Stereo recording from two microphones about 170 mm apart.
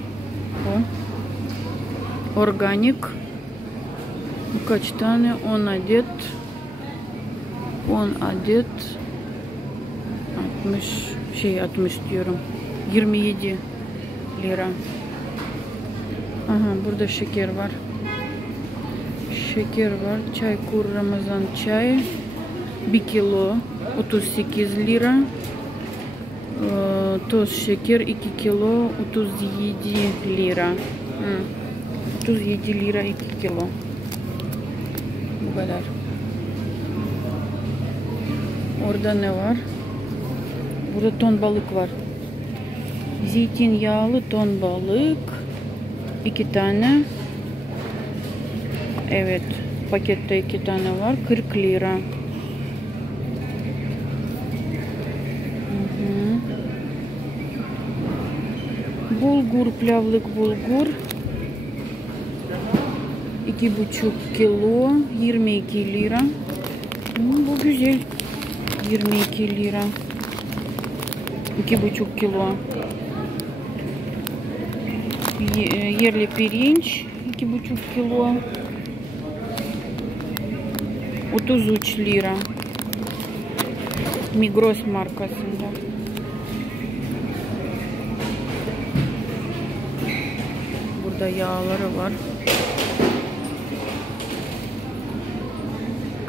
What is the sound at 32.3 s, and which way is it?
Speech, 15° left (ahead or behind).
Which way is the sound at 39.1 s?
20° left (ahead or behind).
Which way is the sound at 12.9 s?
15° left (ahead or behind).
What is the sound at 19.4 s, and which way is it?
Speech, 20° left (ahead or behind).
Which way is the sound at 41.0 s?
25° left (ahead or behind).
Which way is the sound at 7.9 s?
20° left (ahead or behind).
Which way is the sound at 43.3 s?
20° left (ahead or behind).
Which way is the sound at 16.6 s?
15° left (ahead or behind).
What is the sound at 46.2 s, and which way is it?
Speech, 20° left (ahead or behind).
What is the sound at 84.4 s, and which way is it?
Speech, 15° left (ahead or behind).